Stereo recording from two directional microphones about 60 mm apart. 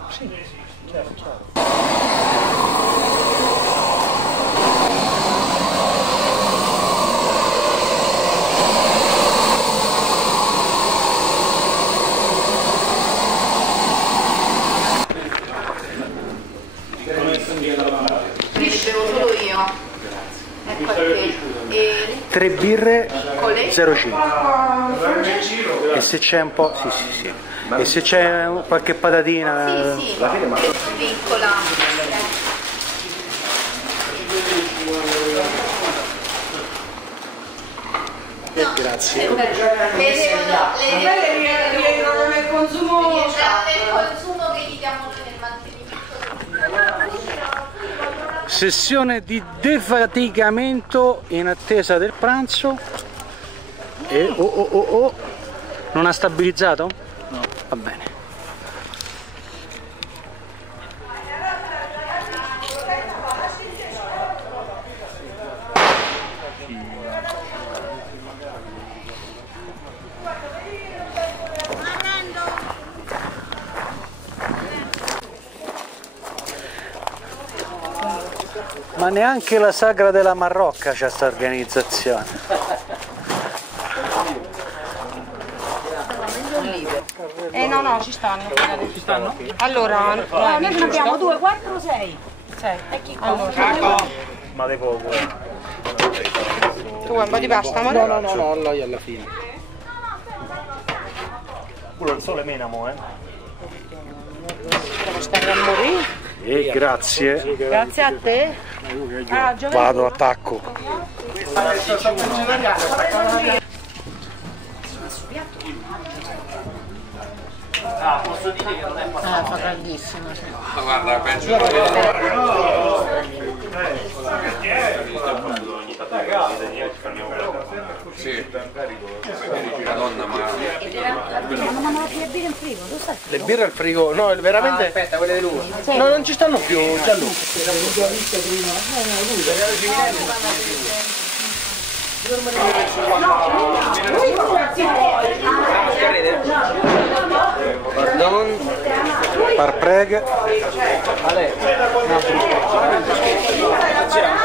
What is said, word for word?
Sì, certo, certo. Dicevo solo io. Ecco e... Tre birre zero cinque. E se c'è un po'. Sì, sì, sì. E se c'è qualche patatina. Sì, sì. Piccola. No, grazie. Vedevano le rientrano nel consumo. Rientrano nel consumo che gli diamo noi nel mantenimento. Sessione di defaticamento in attesa del pranzo. E oh oh oh oh. Non ha stabilizzato? No. Va bene. Ma neanche la sagra della Marrocca c'è sta organizzazione. Eh no no, ci stanno. Ci stanno? Allora, no, noi ne abbiamo due, quattro, sei. sei. E chi allora, ma di poco. Tu vuoi un po' di pasta? No, no, no, no, no, io alla fine. Pure il sole menamo, eh. Stare a morire. E eh, grazie. Grazie a te. Ah, vado, attacco. Ah, posso dire che non è passato. Ah, fa caldissimo. Sì. Ma guarda, penso che sì. Madonna, ma le birre in frigo, dove stai? Le birre al frigo, no, veramente. Ah, aspetta, quelle di lui. Sì. No, non ci stanno più, Gianluca. Pardon, par preg.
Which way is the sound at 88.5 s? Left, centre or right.
Centre.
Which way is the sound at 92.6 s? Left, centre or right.
Centre.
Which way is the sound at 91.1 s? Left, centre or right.
Right.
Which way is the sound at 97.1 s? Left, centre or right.
Centre.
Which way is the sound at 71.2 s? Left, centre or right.
Left.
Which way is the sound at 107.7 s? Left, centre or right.
Right.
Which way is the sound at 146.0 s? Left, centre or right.
Left.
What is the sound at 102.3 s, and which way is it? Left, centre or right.
Speech, left.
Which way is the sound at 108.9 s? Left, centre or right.
Right.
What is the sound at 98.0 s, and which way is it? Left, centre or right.
Speech, left.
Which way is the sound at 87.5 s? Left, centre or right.
Left.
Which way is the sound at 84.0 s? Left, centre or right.
Left.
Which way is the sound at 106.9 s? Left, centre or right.
Centre.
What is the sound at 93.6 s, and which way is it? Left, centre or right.
Speech, centre.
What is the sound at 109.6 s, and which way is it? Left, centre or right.
Speech, centre.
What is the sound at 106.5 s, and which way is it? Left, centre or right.
Speech, left.